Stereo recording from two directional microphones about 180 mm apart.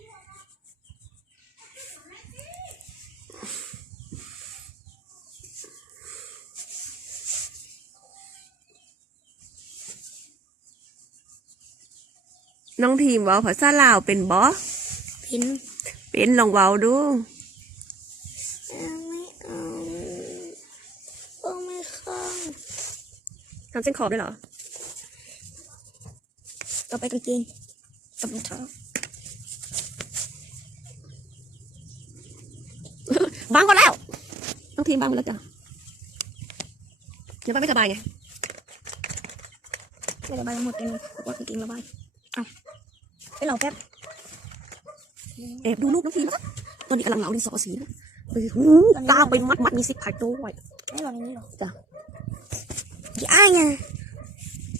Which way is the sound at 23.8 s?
5° right (ahead or behind).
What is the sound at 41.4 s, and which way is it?
Speech, 10° right (ahead or behind).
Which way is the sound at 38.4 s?
40° right (ahead or behind).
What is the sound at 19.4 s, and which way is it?
Dog, 15° left (ahead or behind).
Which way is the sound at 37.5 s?
40° right (ahead or behind).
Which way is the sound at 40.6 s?
Centre (ahead or behind).